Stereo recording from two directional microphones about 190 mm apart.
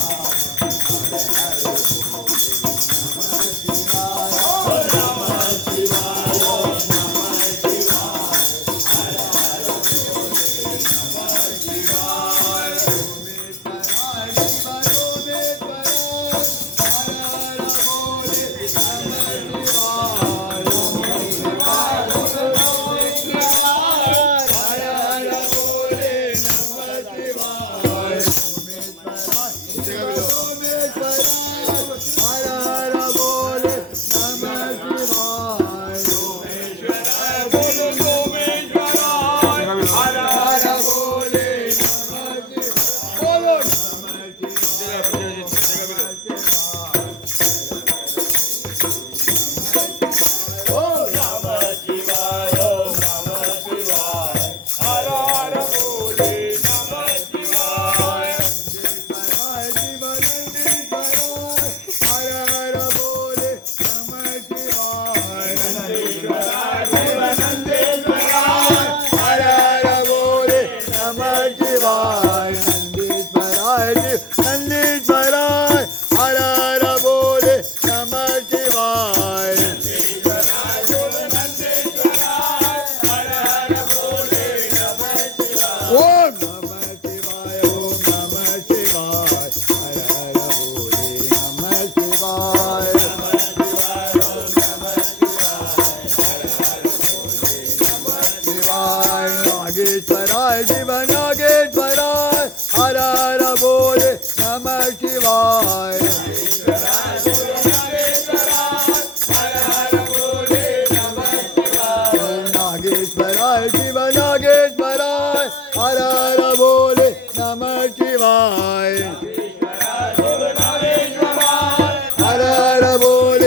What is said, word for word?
नागेश्वराय शिव नागेश्वराय हर हर बोले नमः शिवाय। नागेश्वराय शिव नागेश्वराय हर हर बोले नमः शिवाय। हर हर बोले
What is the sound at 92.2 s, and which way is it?
Music, 20° left (ahead or behind).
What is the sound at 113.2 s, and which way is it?
Music, 20° left (ahead or behind).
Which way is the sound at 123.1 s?
40° left (ahead or behind).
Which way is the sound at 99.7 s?
15° left (ahead or behind).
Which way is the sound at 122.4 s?
Centre (ahead or behind).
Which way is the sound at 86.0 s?
50° left (ahead or behind).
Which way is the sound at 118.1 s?
65° left (ahead or behind).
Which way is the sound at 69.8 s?
65° left (ahead or behind).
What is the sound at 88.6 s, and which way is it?
Jingle bell, 45° left (ahead or behind).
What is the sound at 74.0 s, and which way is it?
Jingle bell, centre (ahead or behind).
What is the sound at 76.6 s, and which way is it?
Music, centre (ahead or behind).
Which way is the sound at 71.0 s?
15° right (ahead or behind).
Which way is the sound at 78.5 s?
Centre (ahead or behind).